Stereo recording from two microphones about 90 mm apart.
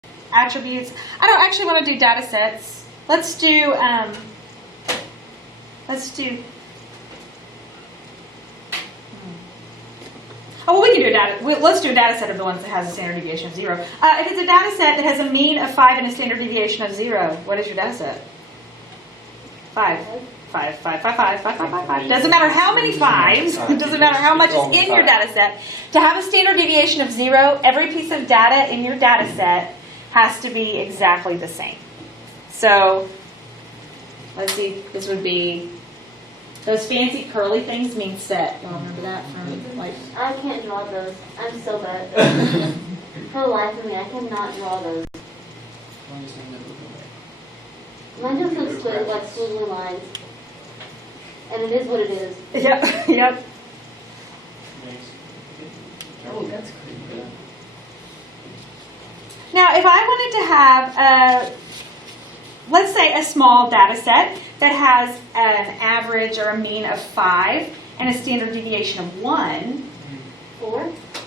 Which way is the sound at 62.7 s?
45° right (ahead or behind).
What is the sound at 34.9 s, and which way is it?
A woman's voice, 50° right (ahead or behind).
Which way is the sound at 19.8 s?
40° right (ahead or behind).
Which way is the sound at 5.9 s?
45° right (ahead or behind).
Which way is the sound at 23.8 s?
40° right (ahead or behind).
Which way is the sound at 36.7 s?
50° right (ahead or behind).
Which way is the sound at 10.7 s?
45° right (ahead or behind).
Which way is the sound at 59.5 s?
45° right (ahead or behind).